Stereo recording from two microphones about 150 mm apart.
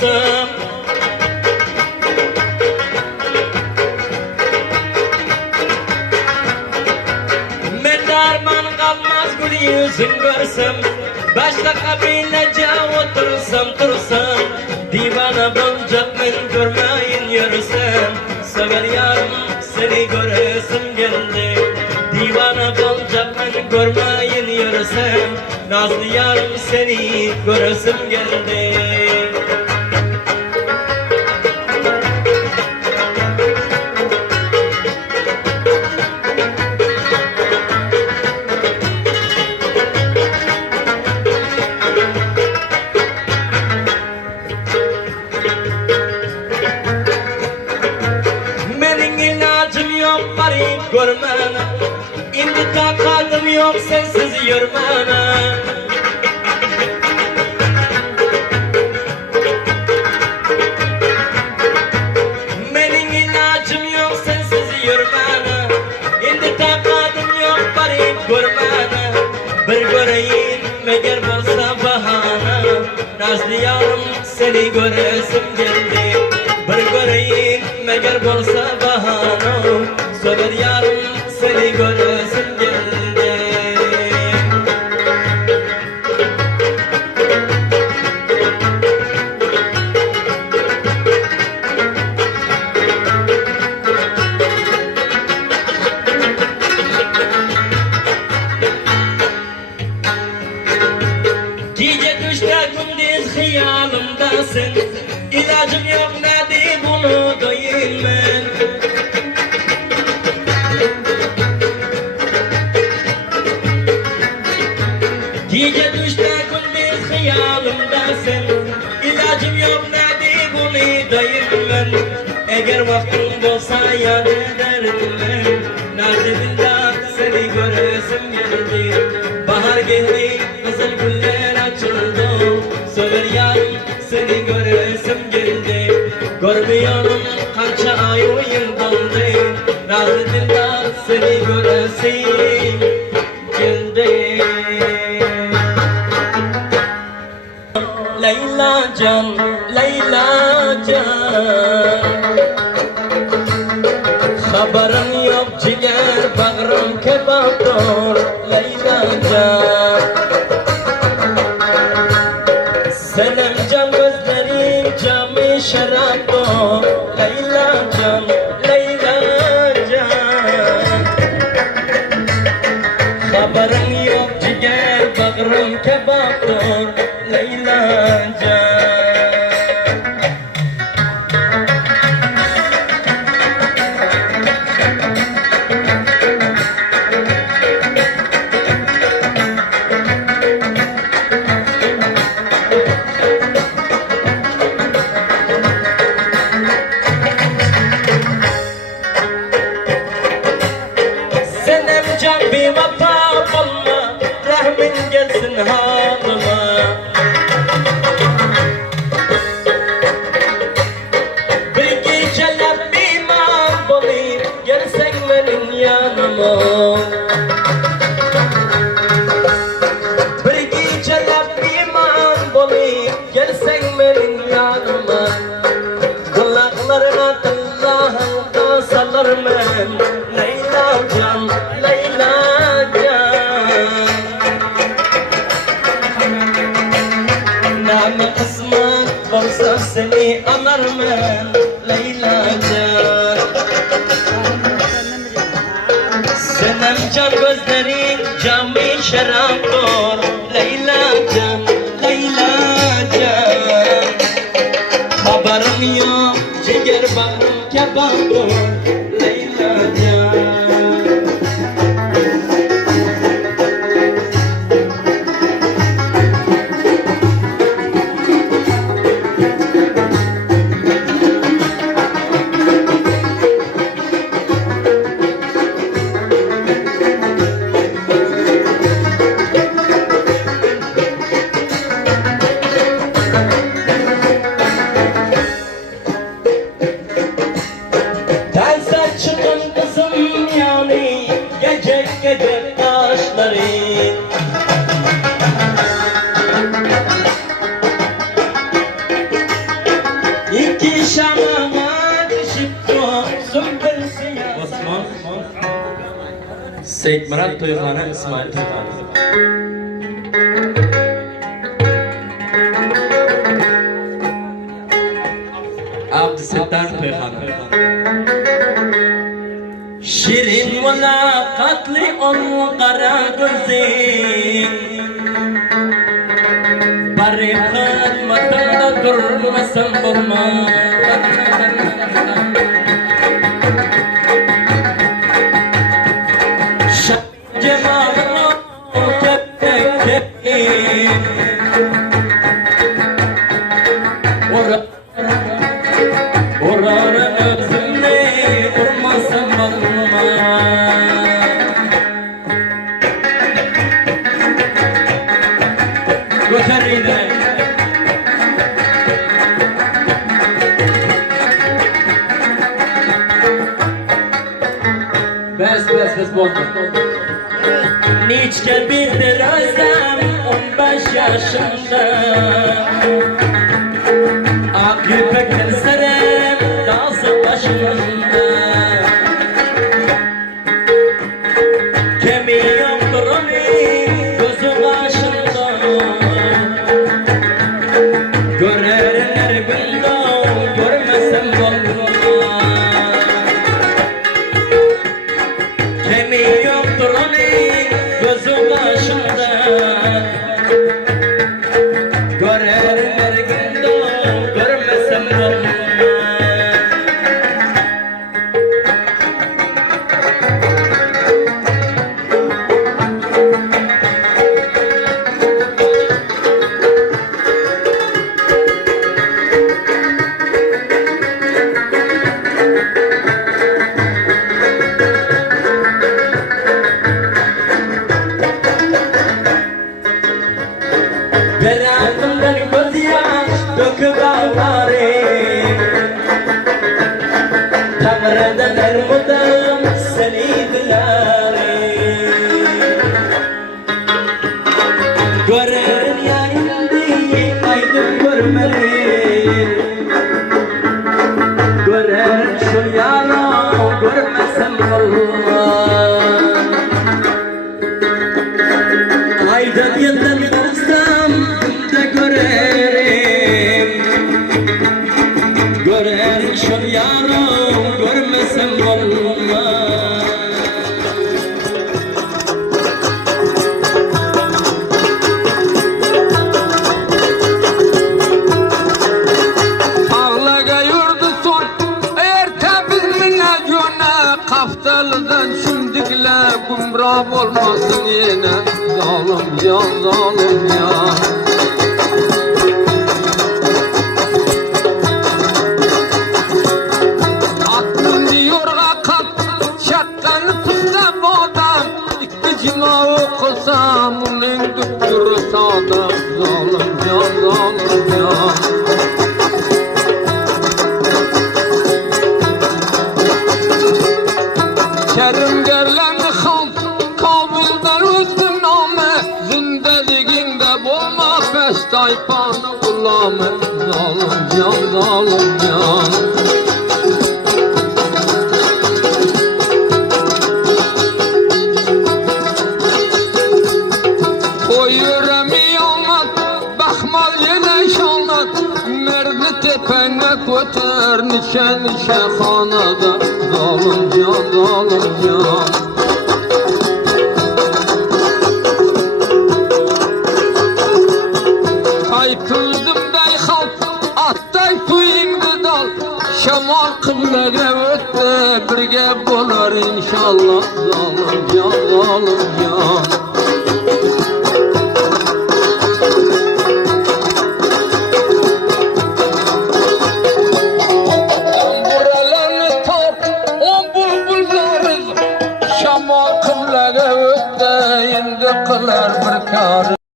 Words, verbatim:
Yüzün görsem, başka kabilece otursam tursam, divana bulacak ben görmeyin yürüsem, sever yarım seni göresim geldi. Divana bulacak ben görmeyin yürüsem, nazlı yarım seni göresim geldi. Görmene, indi takadım yok sensiz yürümene. Benim ilacım yok sensiz yürümene, indi takadım yok bari görmene. Bir göreyim meğer bolsa bahane, nazlı yarım seni göresim geldi. Bir göreyim meğer bolsa bahane, sever yarım seni göresim geldi. Gece düşte gündüz hıyalımdasın, ilacım yok nedir bunu duyayım ben. Gece düşte gündüz hıyalımdasın, ilacım yok nedir bunu dayım ben. Eğer vaktin bolsa yad ederim ben, nazımında seni göresim geldi. Bahar geldi, kızıl güller açıldı, sever yarım seni göresim geldi. Görmüyorum kaç ay oyun doldu, nazımında seni göresim geldi. Leyla can, Leyla can, haberim yok ciğer bağrım kebaptır Leyla can. Senem can gözlerin cami şarapto Leyla can, Leyla can Haberim yok ciger bağrım kebaptor Leyla can bir vefam olma, rahmin gelsin halıma. Bir gecelep iman bulayım, gelsen benim yanıma. Bir gecelep iman bulayım, gelsen benim yanıma. Kulaklarına Allah'ın salar men, Leyla can, Leyla can. Namı kısmet varsa seni anar men, Leyla can. Senem can gözlerin cami şaraptor, Leyla can, Leyla can. Haberim yok ciger bağrım kebaptor, Leyla can. Çıkın kızım yani gece gece taşları İki şamama düşüp dur sümbül siyah Osman Seyitmurat To'yxona, Ismoil To'yxona. Abdusattar To'yxona. Shirin muloqotli o'nqara ko'zing barixat matanda turmasam bo'lmaydi. Cemal'ı tepkin Orarı özümle olmasam balma Göteriyle Bes bes bes bozdu Niçke bildir özlem on beş yaşında Ak yüpekten serem dağsı başında Kemiği yoktur onun gözü başında Görerler günden görmesem olma Kemiği yoktur onun gözü başında Görerler günden görmesem olma Beratımdan göz yaş döküp ağlarım Tanrı'dan her mudam seni dilerim Görerim ya indi aydın görmerim Görerim şu yana görmesem olmaz Aydın yıldan kızdım görerim Görerim şu yanım görmesem olmaz Ağlaga yurdu son erte bizmine yöne Kaftalıdan şimdikle gumrah olmasın yine Zalim ya zalim ya Okusam uling düktür sağda Zalim ya zalim ya Kerim gerlendi halk Kabul'dan üstün name Zindeliginde bulma beş tayfanı kulağımı Zalim ya zalim ya Köter nişe nişe hanada Zalim ya zalim ya Kaypıldım bey halk Attay suyingdi dal Şamal kımlara ötte Birge bolar inşallah Zalim ya zalim ya Kılar bir kar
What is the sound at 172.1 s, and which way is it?
Music, 70° left (ahead or behind).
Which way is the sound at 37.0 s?
20° left (ahead or behind).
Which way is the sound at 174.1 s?
90° left.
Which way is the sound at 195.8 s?
90° left.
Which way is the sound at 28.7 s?
20° left (ahead or behind).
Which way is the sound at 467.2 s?
50° right (ahead or behind).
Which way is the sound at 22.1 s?
20° left (ahead or behind).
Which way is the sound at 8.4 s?
20° left (ahead or behind).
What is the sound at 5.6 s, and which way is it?
Music, 20° left (ahead or behind).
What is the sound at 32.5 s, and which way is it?
Music, 20° left (ahead or behind).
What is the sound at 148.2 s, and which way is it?
Music, 35° left (ahead or behind).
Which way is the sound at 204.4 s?
50° left (ahead or behind).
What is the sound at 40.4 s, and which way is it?
Music, 20° left (ahead or behind).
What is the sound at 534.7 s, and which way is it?
Music, 25° right (ahead or behind).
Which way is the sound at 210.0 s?
45° left (ahead or behind).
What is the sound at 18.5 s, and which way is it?
Music, 20° left (ahead or behind).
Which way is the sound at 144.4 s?
25° left (ahead or behind).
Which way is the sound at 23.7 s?
20° left (ahead or behind).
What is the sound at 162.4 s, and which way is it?
Music, 25° left (ahead or behind).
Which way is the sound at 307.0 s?
30° right (ahead or behind).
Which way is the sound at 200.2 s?
50° left (ahead or behind).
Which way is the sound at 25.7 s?
20° left (ahead or behind).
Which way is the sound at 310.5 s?
35° right (ahead or behind).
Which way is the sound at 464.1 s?
55° right (ahead or behind).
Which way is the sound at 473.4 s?
20° right (ahead or behind).